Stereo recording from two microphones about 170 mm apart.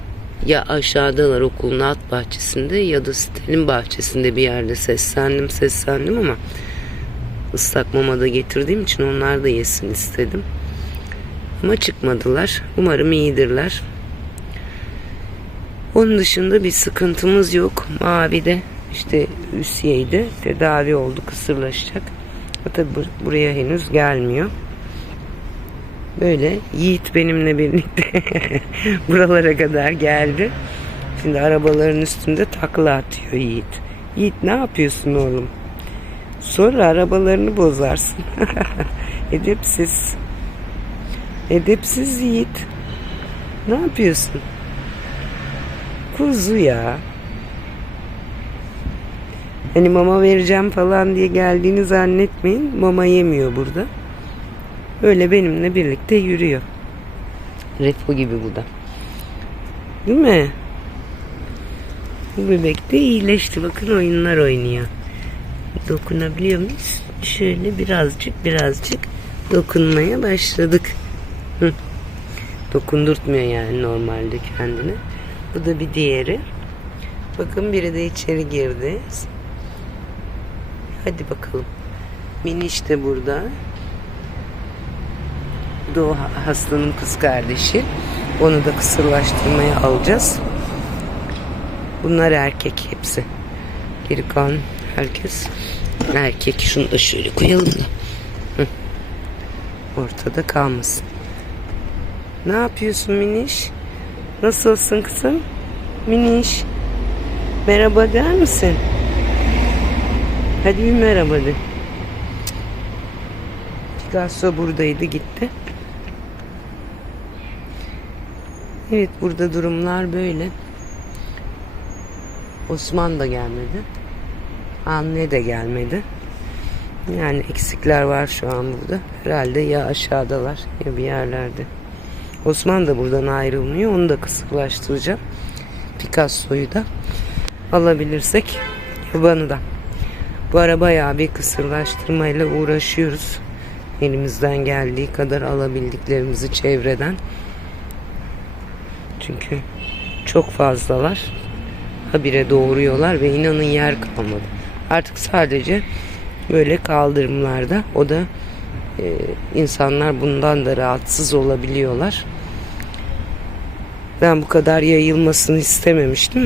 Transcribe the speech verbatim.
Ya aşağıdalar okulun alt bahçesinde ya da sitenin bahçesinde bir yerde seslendim seslendim ama ıslak mama da getirdiğim için onlar da yesin istedim. Ama çıkmadılar. Umarım iyidirler. Onun dışında bir sıkıntımız yok. Mavi de işte Üsiye'de tedavi oldu, kısırlaşacak. Tabi buraya henüz gelmiyor. Böyle Yiğit benimle birlikte buralara kadar geldi. Şimdi arabaların üstünde takla atıyor Yiğit. Yiğit ne yapıyorsun oğlum? Sonra arabalarını bozarsın. Edepsiz. Edepsiz Yiğit. Ne yapıyorsun? Kuzu ya. Hani mama vereceğim falan diye geldiğini zannetmeyin. Mama yemiyor burada. Öyle benimle birlikte yürüyor. Refo gibi bu da. Değil mi? Bu bebek de iyileşti. Bakın oyunlar oynuyor. Dokunabiliyor muyuz? Şöyle birazcık birazcık dokunmaya başladık. Hı. Dokundurtmuyor yani normalde kendini. Bu da bir diğeri. Bakın biri de içeri girdi. Hadi bakalım. Miniş de burada. Bu da o hastanın kız kardeşi. Onu da kısırlaştırmaya alacağız. Bunlar erkek hepsi. Geri kalan herkes erkek. Şunu da şöyle koyalım da. Hı. Ortada kalmasın. Ne yapıyorsun Miniş? Nasılsın kızım? Miniş. Merhaba der misin? Hadi bir merhaba de. Picasso buradaydı, gitti. Evet, burada durumlar böyle. Osman da gelmedi. Anne de gelmedi. Yani eksikler var şu an burada. Herhalde ya aşağıdalar ya bir yerlerde. Osman da buradan ayrılmıyor. Onu da kısırlaştıracağım. Picasso'yu da alabilirsek yabanı da. Bu ara bayağı bir kısırlaştırmayla uğraşıyoruz. Elimizden geldiği kadar alabildiklerimizi çevreden. Çünkü çok fazlalar. Habire doğuruyorlar ve inanın yer kalmadı. Artık sadece böyle kaldırımlarda, o da e, insanlar bundan da rahatsız olabiliyorlar. Ben bu kadar yayılmasını istememiştim.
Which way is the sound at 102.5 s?
20° left (ahead or behind).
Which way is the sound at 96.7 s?
50° left (ahead or behind).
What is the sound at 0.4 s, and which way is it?
Speech, 25° left (ahead or behind).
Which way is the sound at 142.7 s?
15° left (ahead or behind).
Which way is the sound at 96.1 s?
25° left (ahead or behind).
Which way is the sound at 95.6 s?
30° left (ahead or behind).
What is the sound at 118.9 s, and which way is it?
Speech, 20° left (ahead or behind).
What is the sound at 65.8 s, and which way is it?
Speech, 5° left (ahead or behind).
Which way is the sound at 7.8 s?
10° left (ahead or behind).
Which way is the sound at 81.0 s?
5° left (ahead or behind).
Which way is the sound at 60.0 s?
10° left (ahead or behind).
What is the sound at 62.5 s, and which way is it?
Speech, 5° left (ahead or behind).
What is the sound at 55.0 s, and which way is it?
Speech, 10° left (ahead or behind).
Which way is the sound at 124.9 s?
20° left (ahead or behind).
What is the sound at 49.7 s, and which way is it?
Speech, 10° left (ahead or behind).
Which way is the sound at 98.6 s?
20° left (ahead or behind).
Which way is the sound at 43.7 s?
10° left (ahead or behind).